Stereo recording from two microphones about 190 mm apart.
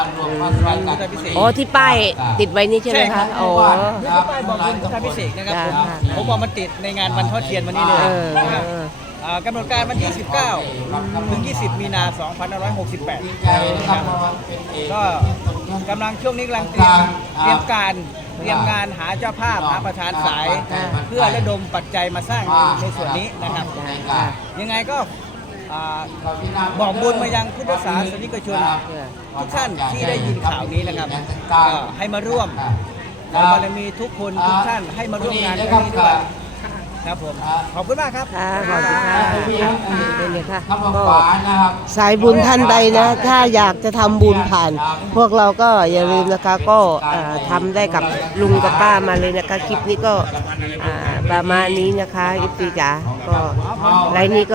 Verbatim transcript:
อ๋อที่ป้ายติดไว้นี่ใช่ไหมคะอ๋อนี่ก็ป้ายบอกบุญพุทธพิเศษนะครับผมผมบอกมันติดในงานวันทอดเทียนวันนี้เลยกำหนดการวันที่สิบเก้าถึงยี่สิบมีนาสองพันห้าร้อยหกสิบแปดก็กำลังช่วงนี้กำลังเตรียมเตรียมการเตรียมงานหาเจ้าภาพหาประธานสายเพื่อระดมปัจจัยมาสร้างในส่วนนี้นะครับยังไงก็บอกบุญมายังพุทธศาสนิกชนทุกท่านที่ได้ยินข่าวนี้นะครับให้มาร่วมขอบารมีทุกคนทุกท่านให้มาร่วมงานในนี้ด้วยครับผมขอบคุณมากครับขอบคุณค่ะเป็นไงคะก็สายบุญท่านใดนะถ้าอยากจะทำบุญผ่านพวกเราก็อย่าลืมนะคะก็ทำได้กับลุงกับป้ามาเลยนะคะคลิปนี้ก็ประมาณนี้นะคะอิปตีจ๋าก็ไลน์นี้ก็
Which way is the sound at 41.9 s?
15° right (ahead or behind).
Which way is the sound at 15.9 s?
5° left (ahead or behind).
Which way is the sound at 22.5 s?
20° left (ahead or behind).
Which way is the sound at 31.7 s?
10° left (ahead or behind).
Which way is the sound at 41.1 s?
20° left (ahead or behind).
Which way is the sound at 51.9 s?
10° right (ahead or behind).